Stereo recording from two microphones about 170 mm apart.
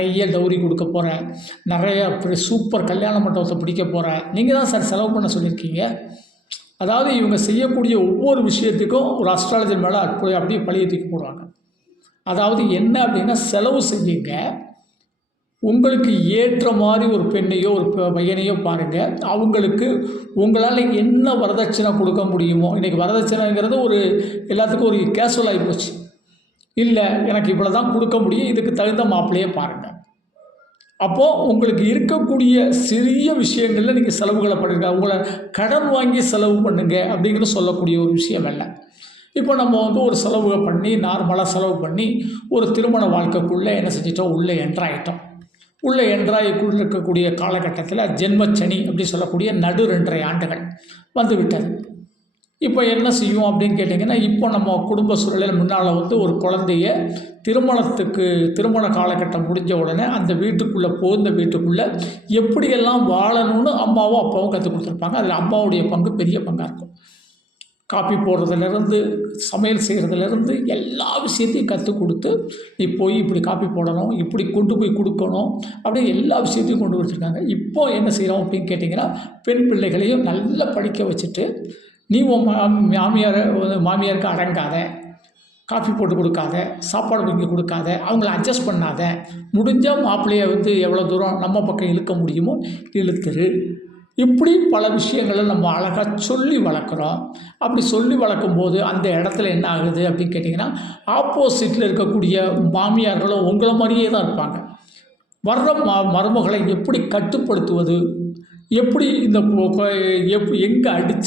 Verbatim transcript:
நிறைய கௌரி கொடுக்க போகிறேன், நிறைய சூப்பர் கல்யாண மண்டபத்தை பிடிக்க போகிறேன், நீங்கள் தான் சார் செலவு பண்ண சொல்லியிருக்கீங்க. அதாவது இவங்க செய்யக்கூடிய ஒவ்வொரு விஷயத்துக்கும் ஒரு அஸ்ட்ராலஜர் மேலே போய் அப்படியே பழிய தூக்கி போடுவாங்க. அதாவது என்ன அப்படின்னா, செலவு செய்யுங்க, உங்களுக்கு ஏற்ற மாதிரி ஒரு பெண்ணையோ ஒரு பையனையோ பாருங்கள், அவங்களுக்கு உங்களால் என்ன வரதட்சணை கொடுக்க முடியுமோ. இன்றைக்கி வரதட்சணைங்கிறது ஒரு எல்லாத்துக்கும் ஒரு கேஷுவல் ஆகி போச்சு. இல்லை எனக்கு இவ்வளோ தான் கொடுக்க முடியும், இதுக்கு தகுந்த மாப்பிள்ளையே பாருங்கள். அப்போது உங்களுக்கு இருக்கக்கூடிய சிறிய விஷயங்களில் நீங்கள் செலவுகளை பண்ணுங்கள். உங்களை கடன் வாங்கி செலவு பண்ணுங்கள் அப்படிங்கிறது சொல்லக்கூடிய ஒரு விஷயம் இல்லை. இப்போ நம்ம வந்து ஒரு செலவு பண்ணி நார்மலாக செலவு பண்ணி ஒரு திருமண வாழ்க்கைக்குள்ளே என்ன செஞ்சிட்டோம், உள்ளே என்ட்ராயிட்டோம். உள்ளே என்ட்ராய்க்குள்ளே இருக்கக்கூடிய காலகட்டத்தில் ஜென்மச்சனி அப்படி சொல்லக்கூடிய நடு ரெண்டரை ஆண்டுகள் வந்து விட்டது. இப்போ என்ன செய்யும் அப்படின்னு கேட்டிங்கன்னா, இப்போ நம்ம குடும்ப சூழலில் முன்னால் வந்து ஒரு குழந்தைய திருமணத்துக்கு திருமண காலகட்டம் முடிஞ்ச உடனே அந்த வீட்டுக்குள்ளே போந்த வீட்டுக்குள்ளே எப்படியெல்லாம் வாழணும்னு அம்மாவும் அப்பாவும் கற்றுக் கொடுத்துருப்பாங்க. அதில் அம்மாவுடைய பங்கு பெரிய பங்காக இருக்கும். காப்பி போடுறதுலேருந்து சமையல் செய்கிறதுலேருந்து எல்லா விஷயத்தையும் கற்றுக் கொடுத்து, நீ போய் இப்படி காப்பி போடணும், இப்படி கொண்டு போய் கொடுக்கணும், அப்படி எல்லா விஷயத்தையும் கொண்டு கொடுத்துருக்காங்க. இப்போ என்ன செய்கிறோம் அப்படின்னு கேட்டிங்கன்னா, பெண் பிள்ளைகளையும் நல்லா படிக்க வச்சுட்டு, நீ உன் மாமியார் மாமியாருக்கு அடங்காத, காஃபி போட்டு கொடுக்காத, சாப்பாடு வாங்கி கொடுக்காத, அவங்கள அட்ஜஸ்ட் பண்ணாத, முடிஞ்சால் மாப்பிள்ளையை வந்து எவ்வளோ தூரம் நம்ம பக்கம் இழுக்க முடியுமோ இழுத்துரு. இப்படி பல விஷயங்களை நம்ம அழகாக சொல்லி வளர்க்குறோம். அப்படி சொல்லி வளர்க்கும்போது அந்த இடத்துல என்ன ஆகுது அப்படின்னு கேட்டிங்கன்னா, ஆப்போசிட்டில் இருக்கக்கூடிய மாமியார்களும் உங்களை மாதிரியே தான் இருப்பாங்க. வர்ற மா மருமகளை எப்படி கட்டுப்படுத்துவது, எப்படி இந்த எப் எங்கே அடித்து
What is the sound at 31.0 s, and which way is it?
A man's voice, 35° left (ahead or behind).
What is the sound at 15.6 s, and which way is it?
A man's voice, 30° left (ahead or behind).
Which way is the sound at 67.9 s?
35° left (ahead or behind).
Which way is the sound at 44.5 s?
35° left (ahead or behind).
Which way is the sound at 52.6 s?
35° left (ahead or behind).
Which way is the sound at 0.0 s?
35° left (ahead or behind).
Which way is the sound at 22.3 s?
30° left (ahead or behind).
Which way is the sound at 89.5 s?
35° left (ahead or behind).